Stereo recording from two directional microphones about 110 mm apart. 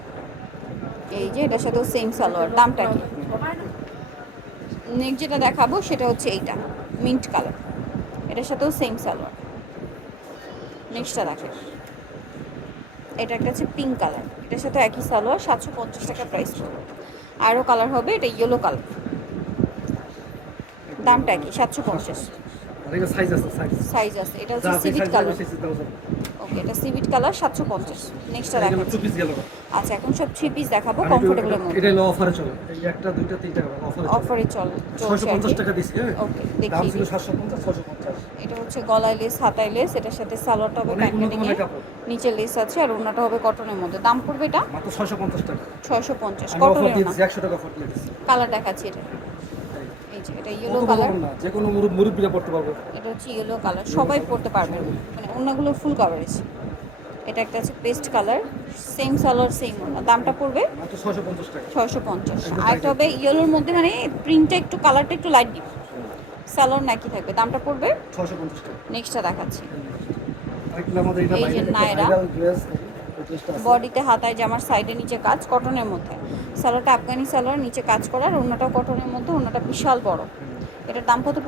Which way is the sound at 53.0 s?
55° right (ahead or behind).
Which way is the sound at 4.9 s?
90° right.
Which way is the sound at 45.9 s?
90° right.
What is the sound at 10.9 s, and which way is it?
Speech, 70° right (ahead or behind).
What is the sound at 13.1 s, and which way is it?
A woman's voice, 90° right.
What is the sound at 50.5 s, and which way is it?
A woman's voice, 75° right (ahead or behind).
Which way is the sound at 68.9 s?
40° right (ahead or behind).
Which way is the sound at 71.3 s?
75° right (ahead or behind).